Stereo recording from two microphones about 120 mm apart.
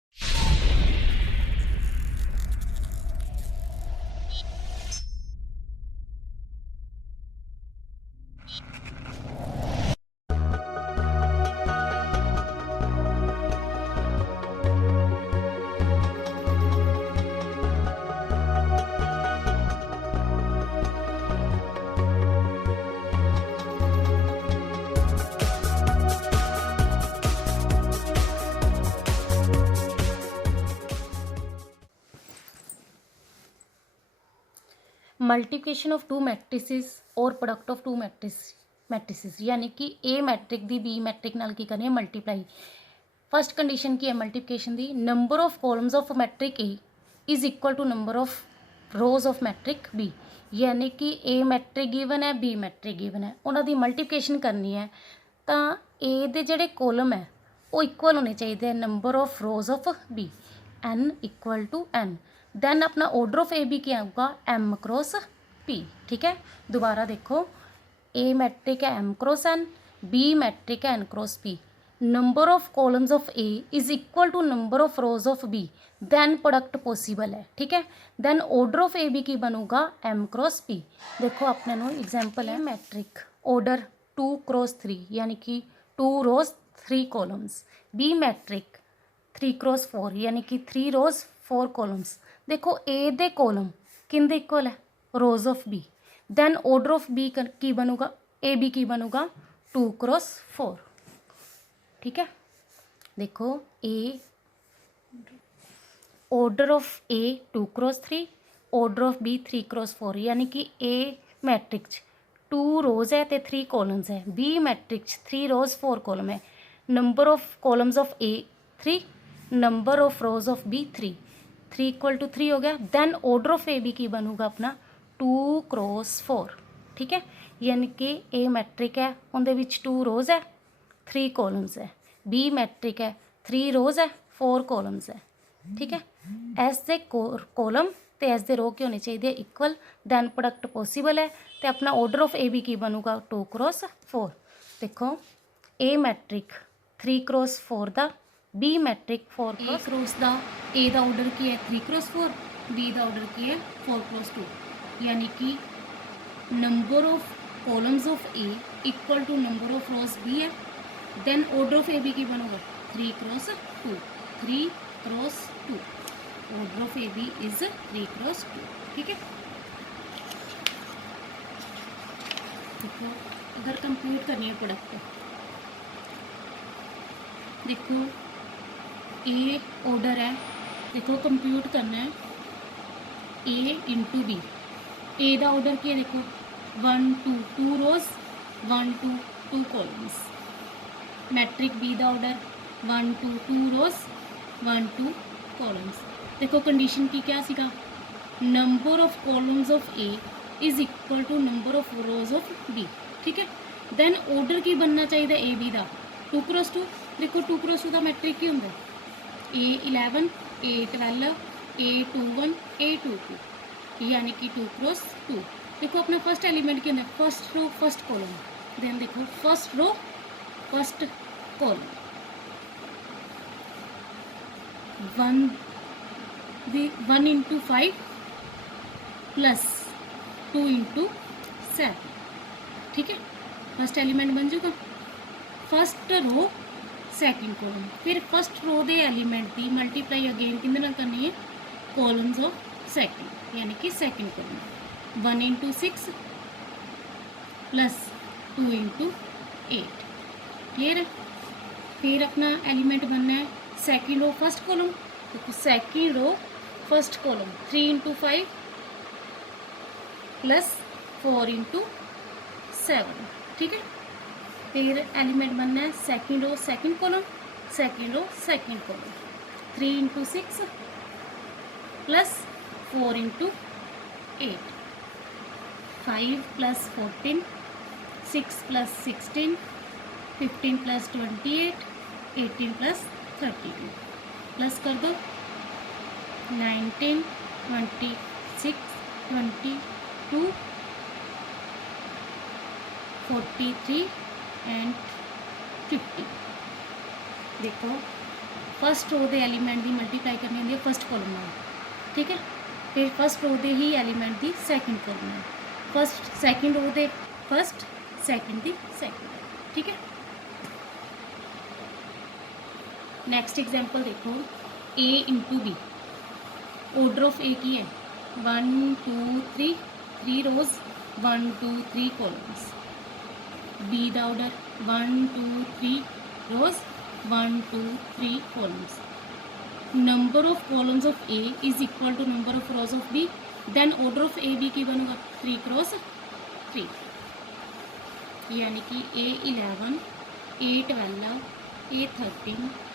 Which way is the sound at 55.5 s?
10° right (ahead or behind).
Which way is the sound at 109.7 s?
10° right (ahead or behind).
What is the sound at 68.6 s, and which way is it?
A woman's voice, 10° right (ahead or behind).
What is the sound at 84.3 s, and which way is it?
Speech, 30° right (ahead or behind).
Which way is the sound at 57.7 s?
5° right (ahead or behind).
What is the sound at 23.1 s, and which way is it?
Music, centre (ahead or behind).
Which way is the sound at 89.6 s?
15° left (ahead or behind).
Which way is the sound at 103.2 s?
Centre (ahead or behind).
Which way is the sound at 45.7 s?
5° right (ahead or behind).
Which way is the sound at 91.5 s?
10° left (ahead or behind).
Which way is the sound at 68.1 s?
10° right (ahead or behind).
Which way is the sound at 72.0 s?
10° right (ahead or behind).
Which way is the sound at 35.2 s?
20° right (ahead or behind).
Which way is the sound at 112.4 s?
15° right (ahead or behind).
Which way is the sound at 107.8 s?
15° right (ahead or behind).